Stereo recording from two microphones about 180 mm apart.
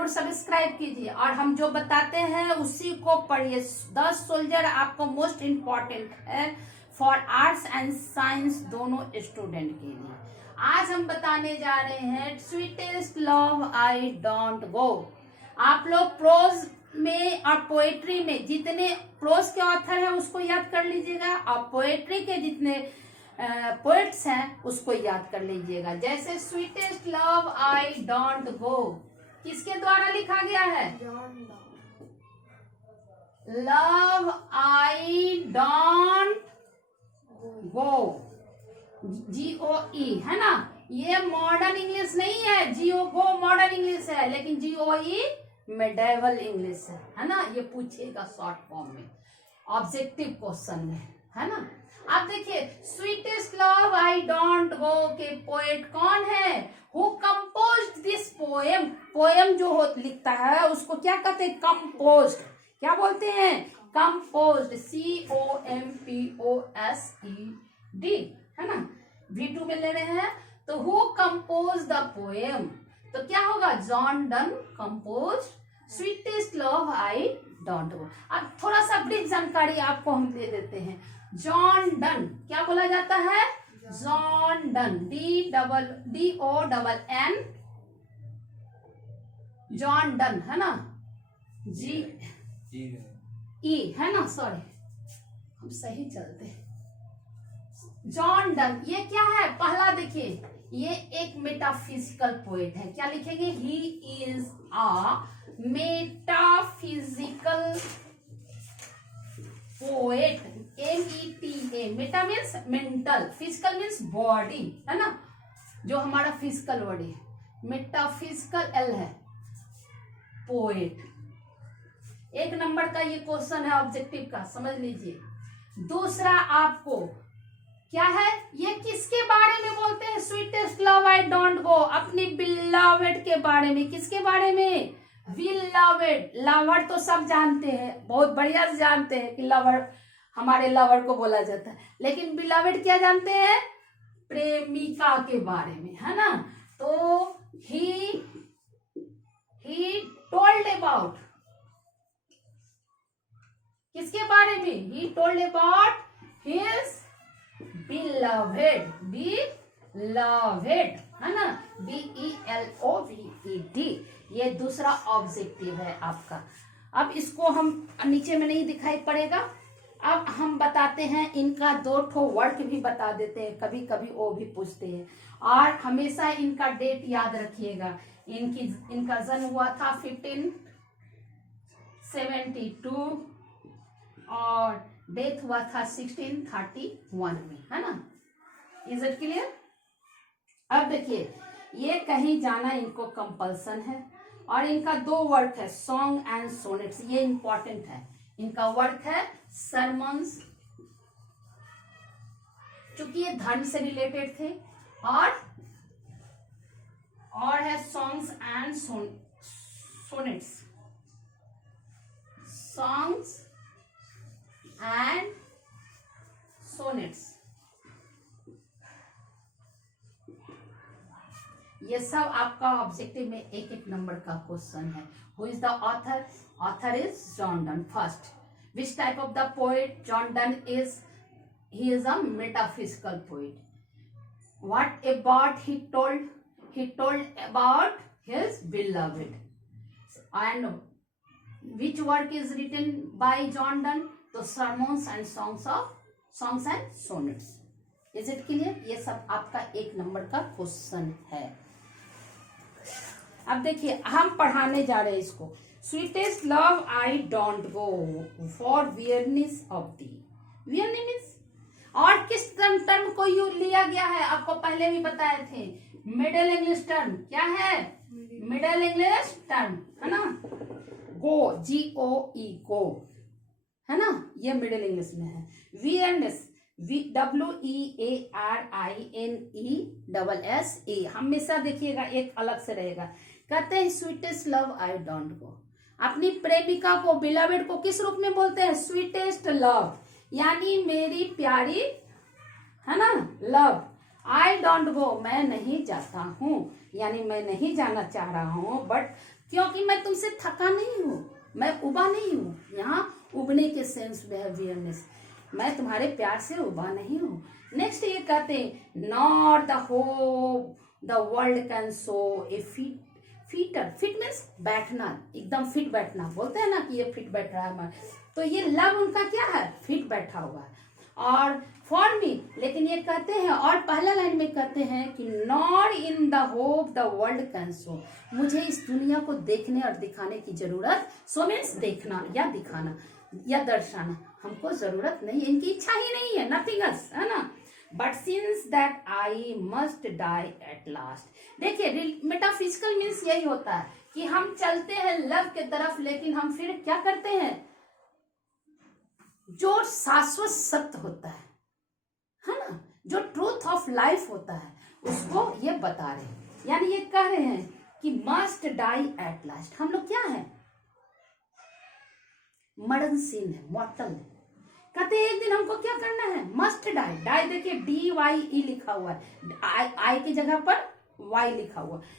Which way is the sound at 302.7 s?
10° left (ahead or behind).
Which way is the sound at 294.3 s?
15° left (ahead or behind).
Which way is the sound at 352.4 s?
20° left (ahead or behind).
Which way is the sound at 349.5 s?
20° left (ahead or behind).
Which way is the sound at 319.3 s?
15° left (ahead or behind).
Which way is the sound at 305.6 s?
15° left (ahead or behind).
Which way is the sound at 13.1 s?
10° left (ahead or behind).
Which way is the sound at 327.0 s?
15° left (ahead or behind).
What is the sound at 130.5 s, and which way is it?
A woman's voice, 5° left (ahead or behind).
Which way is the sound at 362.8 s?
15° left (ahead or behind).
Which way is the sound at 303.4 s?
15° left (ahead or behind).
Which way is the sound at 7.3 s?
10° left (ahead or behind).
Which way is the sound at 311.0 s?
15° left (ahead or behind).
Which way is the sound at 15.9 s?
10° left (ahead or behind).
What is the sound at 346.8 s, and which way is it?
A woman's voice, 15° left (ahead or behind).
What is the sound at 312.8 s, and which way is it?
A woman's voice, 15° left (ahead or behind).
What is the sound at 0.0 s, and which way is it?
A woman's voice, 10° left (ahead or behind).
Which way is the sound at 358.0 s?
10° left (ahead or behind).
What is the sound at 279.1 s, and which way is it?
A woman's voice, 10° left (ahead or behind).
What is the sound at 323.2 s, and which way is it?
A woman's voice, 15° left (ahead or behind).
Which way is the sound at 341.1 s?
10° left (ahead or behind).